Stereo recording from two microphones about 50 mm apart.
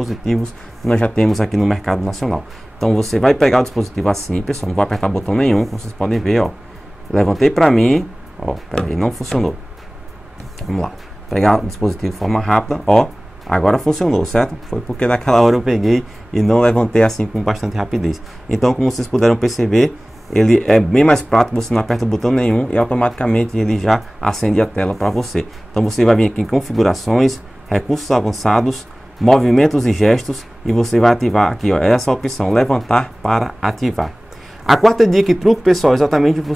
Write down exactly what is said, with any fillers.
dispositivos que nós já temos aqui no mercado nacional. Então você vai pegar o dispositivo assim, pessoal, não vai apertar botão nenhum, como vocês podem ver, ó. Levantei para mim, ó, peraí, não funcionou. Vamos lá, pegar o dispositivo de forma rápida, ó, agora funcionou, certo? Foi porque daquela hora eu peguei e não levantei assim com bastante rapidez. Então, como vocês puderam perceber, ele é bem mais prático, você não aperta botão nenhum e automaticamente ele já acende a tela para você. Então você vai vir aqui em configurações, recursos avançados, movimentos e gestos, e você vai ativar aqui, ó, essa opção, levantar para ativar. A quarta dica e truque, pessoal, é exatamente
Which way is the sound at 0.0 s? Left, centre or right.
Centre.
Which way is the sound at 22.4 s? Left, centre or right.
Centre.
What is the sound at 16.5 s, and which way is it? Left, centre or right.
Speech, left.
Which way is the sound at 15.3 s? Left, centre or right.
Centre.